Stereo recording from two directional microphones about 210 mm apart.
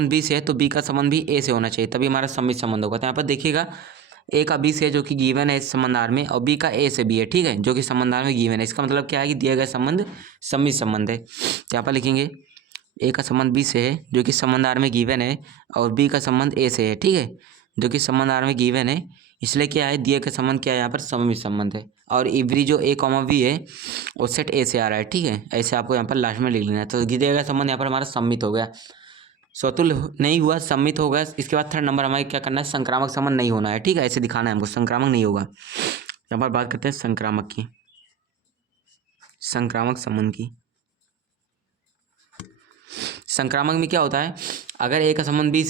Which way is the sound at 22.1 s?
40° right (ahead or behind).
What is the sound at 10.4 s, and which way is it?
Speech, 30° right (ahead or behind).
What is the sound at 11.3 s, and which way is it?
Speech, 55° right (ahead or behind).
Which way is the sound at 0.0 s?
50° right (ahead or behind).